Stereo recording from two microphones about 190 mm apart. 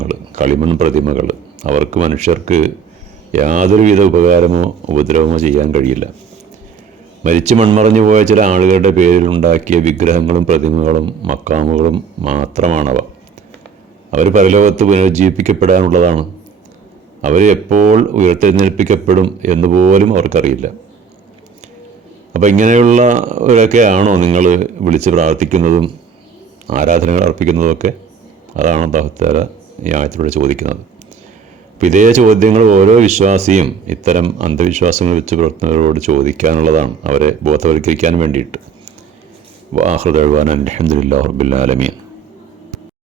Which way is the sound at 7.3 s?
40° right (ahead or behind).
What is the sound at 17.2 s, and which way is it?
Speech, 40° right (ahead or behind).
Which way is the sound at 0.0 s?
40° right (ahead or behind).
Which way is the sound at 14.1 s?
40° right (ahead or behind).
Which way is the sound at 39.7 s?
40° right (ahead or behind).